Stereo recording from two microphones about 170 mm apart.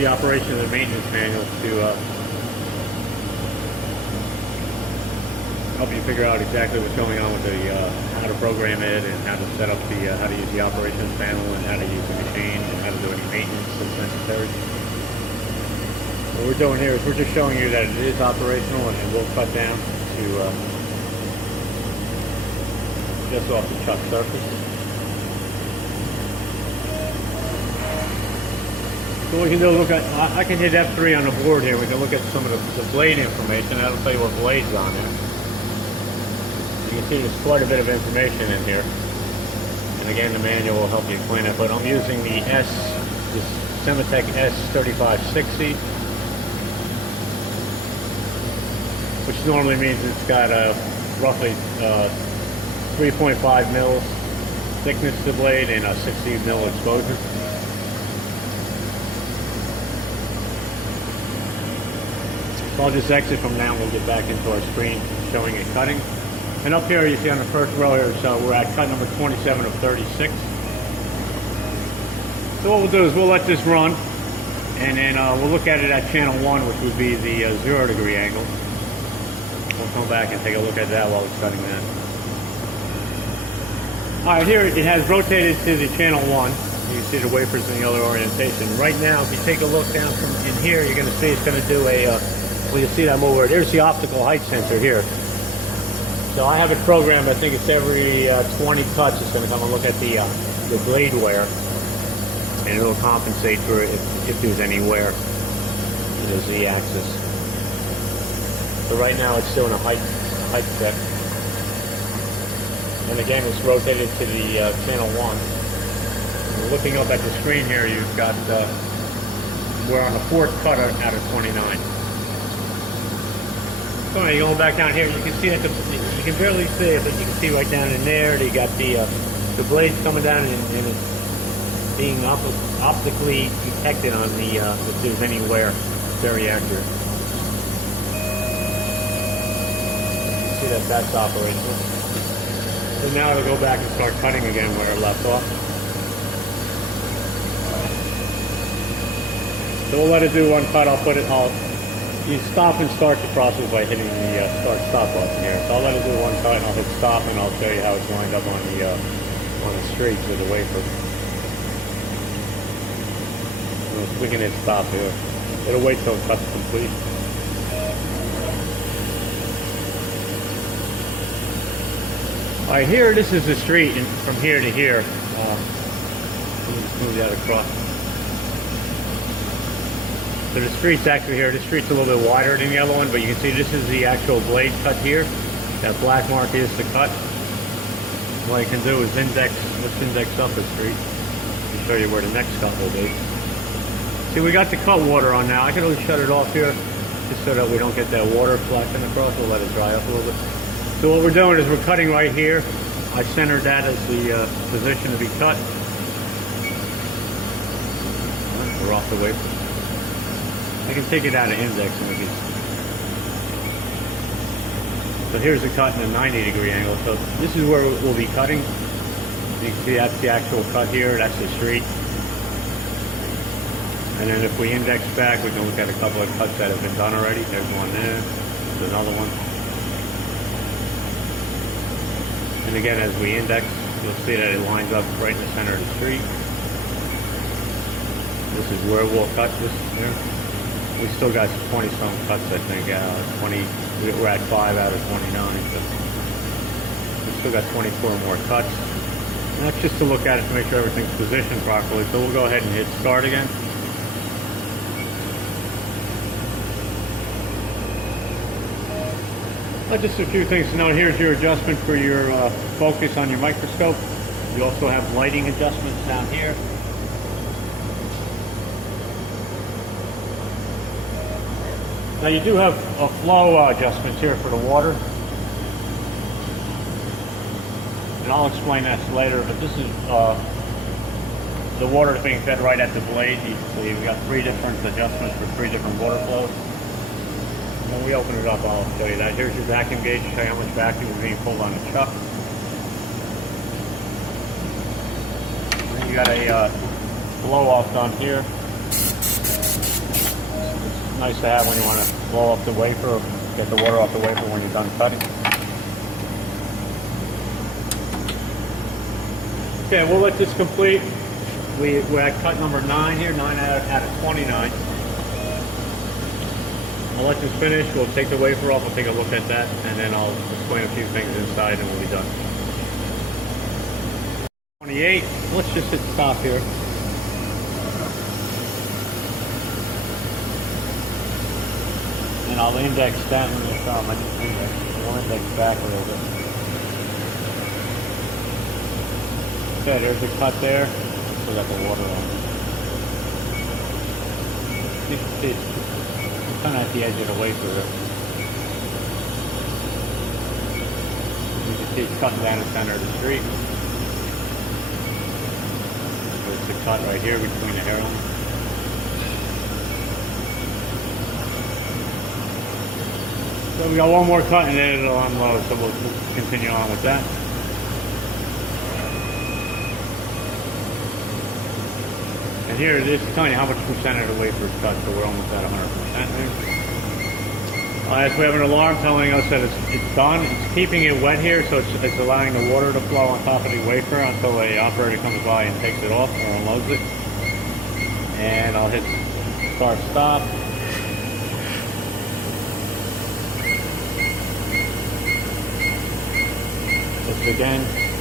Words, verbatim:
The operation of the maintenance manual to uh, help you figure out exactly what's going on with the uh, how to program it and how to set up the uh, how to use the operations panel and how to use the machine and how to do any maintenance that's necessary. What we're doing here is we're just showing you that it is operational and it will cut down to uh, just off the chuck surface. So we can do look at, I can hit F three on the board here. We can look at some of the, the blade information. That'll tell you what blade's on there. You can see there's quite a bit of information in here. And again, the manual will help you explain it. But I'm using the S, this Sematech S thirty-five sixty, which normally means it's got a roughly uh, three point five mil thickness to the blade and a sixty mil exposure. So I'll just exit from now and we'll get back into our screen showing it cutting. And up here you see on the first row here, so we're at cut number twenty-seven of thirty-six. So what we'll do is we'll let this run and then uh, we'll look at it at channel one, which would be the uh, zero degree angle. We'll come back and take a look at that while it's cutting that. Alright, here it has rotated to the channel one. You can see the wafers in the other orientation. Right now, if you take a look down from in here, you're going to see it's going to do a, uh, well, you see that over. There's the optical height sensor here. So I have it programmed. I think it's every uh, twenty cuts. It's going to come and look at the uh, the blade wear, and it'll compensate for if, if there's any wear in the Z-axis. So right now it's doing a height height check, and again it's rotated to the uh, channel one. And looking up at the screen here, you've got uh, we're on the fourth cut out of twenty-nine. So anyway, going back down here, you can see that the, you can barely see it, but you can see right down in there they got the uh, the blades coming down and, and it's being op optically detected on the uh, if there's any wear. Very accurate. See that that's operational. So now it'll go back and start cutting again where it left off. So we'll let it do one cut. I'll put it. I'll you stop and start the process by hitting the uh, start stop button here. So I'll let it do one cut. And I'll hit stop and I'll show you how it's lined up on the uh, on the streaks of the wafer. We can hit stop here. It'll wait till it cuts complete. Alright, here, this is the street, and from here to here. Uh, let me just move that across. So the street's actually here. This street's a little bit wider than the other one, but you can see this is the actual blade cut here. That black mark is the cut. What you can do is index, let's index up the street and show you where the next cut will be. See, we got the cut water on now. I can always shut it off here just so that we don't get that water flashing across. We'll let it dry up a little bit. So what we're doing is we're cutting right here. I centered that as the uh, position to be cut. We're off the wafer. I can take it out of index maybe. So here's the cut in a ninety degree angle. So this is where we'll be cutting. You can see that's the actual cut here. That's the street. And then if we index back, we can look at a couple of cuts that have been done already. There's one there. There's another one. And again, as we index, you'll see that it lines up right in the center of the street. This is where we'll cut this here. We still got twenty some cuts, I think. Uh, twenty. We're at five out of twenty-nine. So we still got twenty-four more cuts. And that's just to look at it to make sure everything's positioned properly. So we'll go ahead and hit start again. Uh, just a few things to note. Here's your adjustment for your uh, focus on your microscope. You also have lighting adjustments down here. Now you do have a flow uh, adjustments here for the water. And I'll explain that later, but this is uh, the water is being fed right at the blade. You can see we've got three different adjustments for three different water flows. When we open it up, I'll show you that. Here's your vacuum gauge to show you how much vacuum is being pulled on the chuck. Then you got a uh, blow off done here. It's nice to have when you want to blow up the wafer, or get the water off the wafer when you're done cutting. Okay, we'll let this complete. We, we're at cut number nine here, nine out of, out of twenty-nine. I'll let this finish. We'll take the wafer off. We'll take a look at that, and then I'll explain a few things inside, and we'll be done. twenty-eight. Let's just hit the top here. And I'll index that in the thumb. I just index. We'll index back a little bit. Okay, there's a cut there. Still got the water on. You can see it's kind of at the edge of the wafer there. You can see it's cutting down the center of the street. There's a cut right here between the hairline. So we got one more cut and then it'll unload, so we'll, we'll continue on with that. And here it is telling you how much percent of the wafer is cut, so we're almost at one hundred percent there. Uh, as we have an alarm telling us that it's, it's done, it's keeping it wet here, so it's, it's allowing the water to flow on top of the wafer until the operator comes by and takes it off or unloads it. And I'll hit start stop. This again,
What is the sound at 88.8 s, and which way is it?
Speech, 60° right (ahead or behind).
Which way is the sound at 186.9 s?
60° right (ahead or behind).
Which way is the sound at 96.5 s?
35° right (ahead or behind).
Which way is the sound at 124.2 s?
55° right (ahead or behind).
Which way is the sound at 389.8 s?
40° right (ahead or behind).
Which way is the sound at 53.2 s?
55° right (ahead or behind).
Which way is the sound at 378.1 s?
50° right (ahead or behind).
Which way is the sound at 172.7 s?
50° right (ahead or behind).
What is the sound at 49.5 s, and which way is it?
Speech, 55° right (ahead or behind).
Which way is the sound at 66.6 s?
55° right (ahead or behind).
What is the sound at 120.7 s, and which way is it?
Speech, 55° right (ahead or behind).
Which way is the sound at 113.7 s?
30° right (ahead or behind).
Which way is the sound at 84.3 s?
55° right (ahead or behind).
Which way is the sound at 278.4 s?
45° right (ahead or behind).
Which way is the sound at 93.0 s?
55° right (ahead or behind).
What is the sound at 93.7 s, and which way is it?
Speech, 50° right (ahead or behind).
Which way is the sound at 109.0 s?
30° right (ahead or behind).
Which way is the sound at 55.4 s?
50° right (ahead or behind).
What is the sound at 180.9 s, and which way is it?
Speech, 60° right (ahead or behind).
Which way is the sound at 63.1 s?
50° right (ahead or behind).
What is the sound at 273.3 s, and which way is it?
Speech, 50° right (ahead or behind).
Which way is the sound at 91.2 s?
50° right (ahead or behind).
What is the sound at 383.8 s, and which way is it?
Speech, 60° right (ahead or behind).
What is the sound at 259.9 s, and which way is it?
Speech, 55° right (ahead or behind).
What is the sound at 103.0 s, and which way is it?
Speech, 60° right (ahead or behind).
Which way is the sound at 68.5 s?
50° right (ahead or behind).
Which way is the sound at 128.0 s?
50° right (ahead or behind).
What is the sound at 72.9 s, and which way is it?
Speech, 60° right (ahead or behind).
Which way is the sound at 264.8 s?
55° right (ahead or behind).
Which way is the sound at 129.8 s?
45° right (ahead or behind).